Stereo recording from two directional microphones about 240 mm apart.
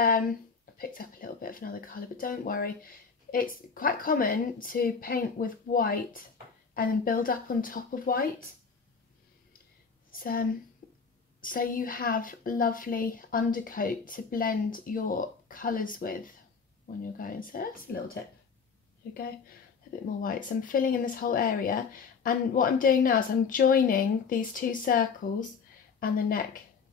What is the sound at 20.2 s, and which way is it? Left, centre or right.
Speech, left.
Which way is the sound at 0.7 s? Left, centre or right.
Left.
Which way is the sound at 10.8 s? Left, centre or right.
Left.